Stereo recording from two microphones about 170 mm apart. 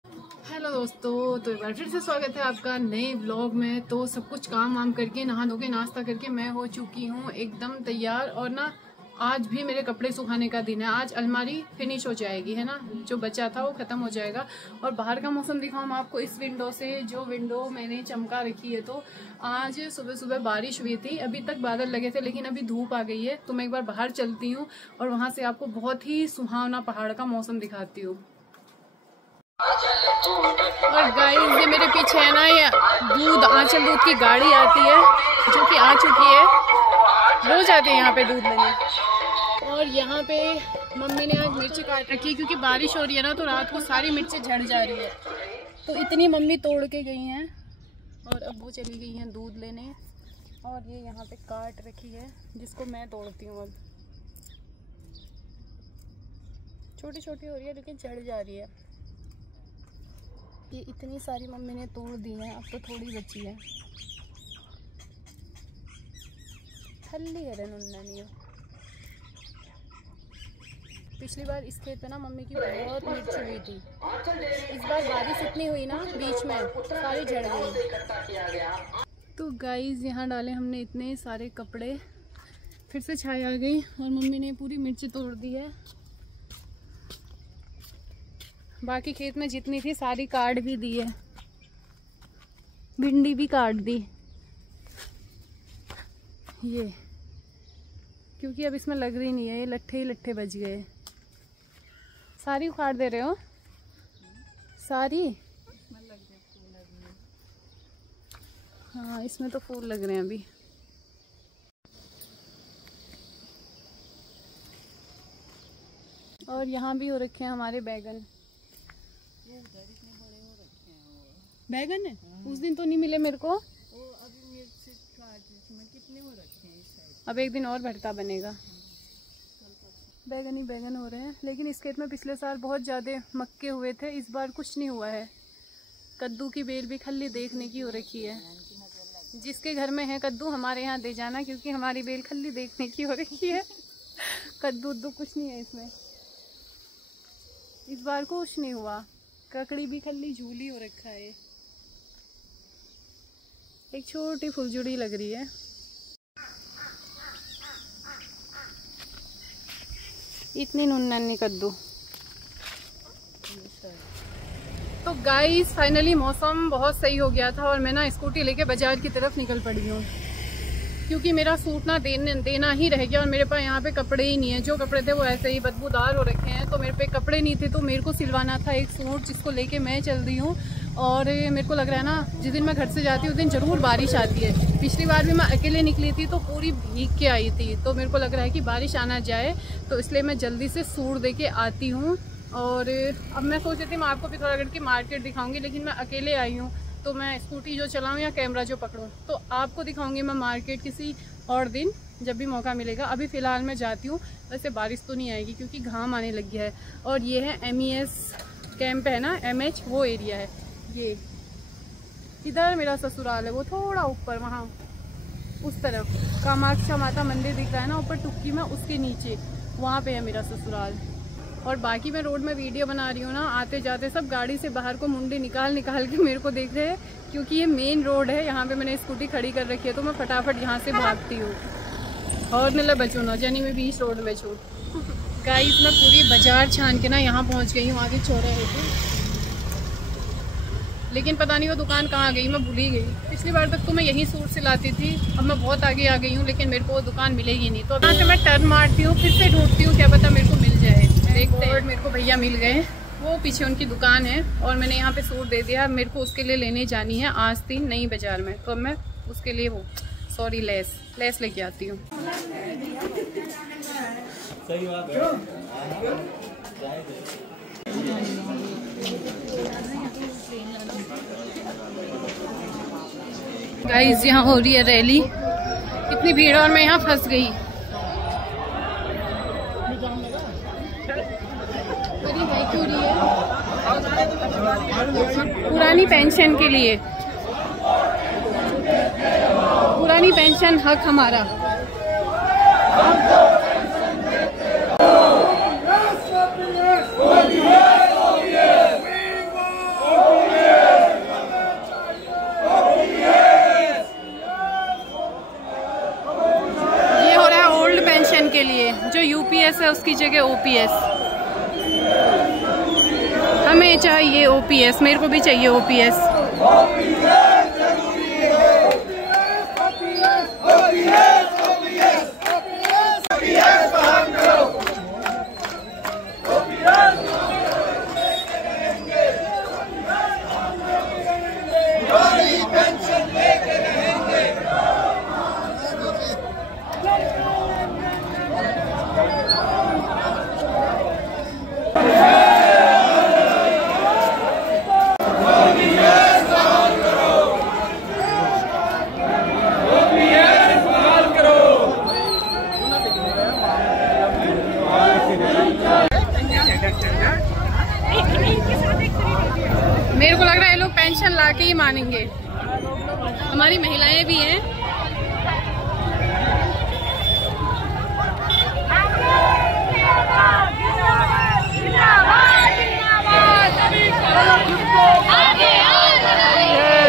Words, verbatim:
Hello दोस्तों, तो एक बार फिर से स्वागत है आपका नए व्लॉग में। तो सब कुछ काम वाम करके नहा धो के नाश्ता करके मैं हो चुकी हूँ एकदम तैयार। और ना आज भी मेरे कपड़े सुखाने का दिन है। आज अलमारी फिनिश हो जाएगी, है ना, जो बचा था वो खत्म हो जाएगा। और बाहर का मौसम दिखाऊँ मैं आपको इस विंडो से, जो विंडो मैंने चमका रखी है। तो आज सुबह सुबह बारिश हुई थी, अभी तक बादल लगे थे लेकिन अभी धूप आ गई है। तो मैं एक बार बाहर चलती हूँ और वहां से आपको बहुत ही सुहावना पहाड़ का मौसम दिखाती हूँ। और गाइस, ये मेरे पीछे है ना, ये दूध आंचल दूध की गाड़ी आती है जो कि आ चुकी है। रोज आते हैं यहाँ पे दूध लेने। और यहाँ पे मम्मी ने आज मिर्ची काट रखी है क्योंकि बारिश हो रही है ना, तो रात को सारी मिर्ची झड़ जा रही है। तो इतनी मम्मी तोड़ के गई हैं और अब वो चली गई हैं दूध लेने। और ये यहाँ पे काट रखी है जिसको मैं तोड़ती हूँ। अब छोटी छोटी हो रही है लेकिन झड़ जा रही है। ये इतनी सारी मम्मी ने तोड़ दी है, अब तो थोड़ी बची है। थल्ली है रनुन्ना नहीं। पिछली बार इस खेत पे ना मम्मी की बहुत मिर्च हुई थी। इस बार बारिश इतनी हुई ना बीच में, सारी झड़ गई। तो गाइस, यहाँ डाले हमने इतने सारे कपड़े, फिर से छाई आ गई और मम्मी ने पूरी मिर्ची तोड़ दी है। बाकी खेत में जितनी थी सारी काट भी दी है, भिंडी भी काट दी ये, क्योंकि अब इसमें लग रही नहीं है, ये लट्ठे ही लट्ठे बच गए। सारी उखाड़ दे रहे हो? सारी? हाँ, इसमें तो फूल लग रहे हैं अभी। और यहाँ भी हो रखे हैं हमारे बैगन। बैगन है? उस दिन तो नहीं मिले मेरे को। ओ, अभी मिर्च कितने हो रखे हैं इस साइड। अब एक दिन और भरता बनेगा। बैगन ही बैगन हो रहे हैं। लेकिन इस खेत में पिछले साल बहुत ज़्यादा मक्के हुए थे, इस बार कुछ नहीं हुआ है। कद्दू की बेल भी खाली देखने की हो रखी है। जिसके घर में है कद्दू हमारे यहाँ दे जाना, क्योंकि हमारी बेल खाली देखने की हो रखी है। कद्दू उद्दू कुछ नहीं है इसमें, इस बार कुछ नहीं हुआ। ककड़ी भी खाली झूली हो रखा है। एक छोटी फुलझड़ी लग रही है। इतनी नुन्नी कद्दू। तो गाइस, फाइनली मौसम बहुत सही हो गया था और मैं ना स्कूटी लेके बाजार की तरफ निकल पड़ी हूँ, क्योंकि मेरा सूट ना देने देना ही रह गया और मेरे पास यहाँ पे कपड़े ही नहीं है। जो कपड़े थे वो ऐसे ही बदबूदार हो रखे हैं, तो मेरे पे कपड़े नहीं थे। तो मेरे को सिलवाना था एक सूट, जिसको लेके मैं चल रही हूँ। और मेरे को लग रहा है ना, जिस दिन मैं घर से जाती हूँ उस दिन ज़रूर बारिश आती है। पिछली बार भी मैं अकेले निकली थी तो पूरी भीग के आई थी। तो मेरे को लग रहा है कि बारिश आना जाए, तो इसलिए मैं जल्दी से सूट दे के आती हूँ। और अब मैं सोच रही थी मैं आपको भी थोड़ा करके मार्केट दिखाऊँगी, लेकिन मैं अकेले आई हूँ तो मैं स्कूटी जो चलाऊँ या कैमरा जो पकड़ूँ, तो आपको दिखाऊंगी मैं मार्केट किसी और दिन जब भी मौका मिलेगा। अभी फ़िलहाल मैं जाती हूँ। वैसे बारिश तो नहीं आएगी क्योंकि घाम आने लग गया है। और ये है एम ई एस कैंप है ना एम एच, वो एरिया है ये। इधर मेरा ससुराल है, वो थोड़ा ऊपर वहाँ उस तरफ कामाख्या माता मंदिर दिख रहा है ना ऊपर टुक्की में, उसके नीचे वहाँ पे है मेरा ससुराल। और बाकी मैं रोड में वीडियो बना रही हूँ ना, आते जाते सब गाड़ी से बाहर को मुंडे निकाल निकाल के मेरे को देख रहे हैं, क्योंकि ये मेन रोड है, यहाँ पे मैंने स्कूटी खड़ी कर रखी है, तो मैं फटाफट यहाँ से भागती हूँ। और मतलब बचो ना जानी मैं बीच रोड में छूट। गाइस मैं पूरी बाजार छान के ना यहाँ पहुँच गई हूँ, आगे चौराहे पे, लेकिन पता नहीं वो दुकान कहाँ गई, मैं भूल ही गई। पिछली बार तक तो मैं यहीं सूट सिलाती थी, अब मैं बहुत आगे आ गई हूँ, लेकिन मेरे को वो दुकान मिलेगी नहीं। तो यहाँ से मैं टर्न मारती हूँ, फिर से ढूंढती हूँ, क्या पता मेरे को मिल जाए। देखते हैं, मेरे को भैया मिल गए, वो पीछे उनकी दुकान है, और मैंने यहाँ पे सूट दे दिया। मेरे को उसके लिए लेने जानी है आज तीन नई बाजार में, तो मैं उसके लिए वो सॉरी लेस लेस लेके आती हूँ। सही बात है। गाइस यहाँ हो रही है रैली, इतनी भीड़ और मैं यहाँ फंस गई। क्यों रही है? पुरानी पेंशन के लिए, पुरानी पेंशन हक हमारा। ये हो रहा है ओल्ड पेंशन के लिए, जो यूपीएस है उसकी जगह ओपीएस। हमें चाहिए ओपीएस, मेरे को भी चाहिए ओपीएस। मेरे को लग रहा है ये लोग पेंशन लाके ही मानेंगे। हमारी महिलाएं भी हैं।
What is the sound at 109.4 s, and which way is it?
Speech, centre (ahead or behind).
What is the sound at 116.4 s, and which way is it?
Speech, 30° left (ahead or behind).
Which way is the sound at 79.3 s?
5° right (ahead or behind).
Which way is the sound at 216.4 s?
15° left (ahead or behind).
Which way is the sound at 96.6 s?
20° right (ahead or behind).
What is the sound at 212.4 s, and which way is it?
Speech, 10° left (ahead or behind).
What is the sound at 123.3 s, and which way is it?
Speech, 10° left (ahead or behind).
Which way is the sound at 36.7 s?
30° left (ahead or behind).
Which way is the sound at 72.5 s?
70° right (ahead or behind).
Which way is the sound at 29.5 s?
25° left (ahead or behind).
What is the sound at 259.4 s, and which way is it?
Speech, 5° left (ahead or behind).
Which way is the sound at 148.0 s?
10° left (ahead or behind).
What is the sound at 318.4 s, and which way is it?
Battle cry, 75° left (ahead or behind).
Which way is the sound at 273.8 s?
5° left (ahead or behind).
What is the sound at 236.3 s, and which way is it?
Speech, 15° left (ahead or behind).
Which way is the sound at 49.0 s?
Centre (ahead or behind).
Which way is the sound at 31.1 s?
5° right (ahead or behind).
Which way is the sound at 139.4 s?
5° left (ahead or behind).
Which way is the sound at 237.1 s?
Centre (ahead or behind).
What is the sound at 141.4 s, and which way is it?
Speech, centre (ahead or behind).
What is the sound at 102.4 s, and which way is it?
Speech, centre (ahead or behind).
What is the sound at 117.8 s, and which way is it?
Speech, 15° left (ahead or behind).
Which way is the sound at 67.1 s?
10° right (ahead or behind).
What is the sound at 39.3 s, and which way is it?
Music, 35° left (ahead or behind).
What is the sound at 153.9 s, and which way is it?
Speech, 10° left (ahead or behind).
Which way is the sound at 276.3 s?
5° left (ahead or behind).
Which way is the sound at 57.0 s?
Centre (ahead or behind).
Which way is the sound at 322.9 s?
45° left (ahead or behind).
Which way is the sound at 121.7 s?
45° left (ahead or behind).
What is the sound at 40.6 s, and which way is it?
Music, 15° right (ahead or behind).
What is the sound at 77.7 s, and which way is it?
Speech, 80° right.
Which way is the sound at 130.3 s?
25° left (ahead or behind).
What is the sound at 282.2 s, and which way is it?
Chatter, 30° right (ahead or behind).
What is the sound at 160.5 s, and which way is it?
Speech, 15° left (ahead or behind).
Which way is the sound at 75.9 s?
75° right (ahead or behind).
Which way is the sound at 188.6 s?
5° right (ahead or behind).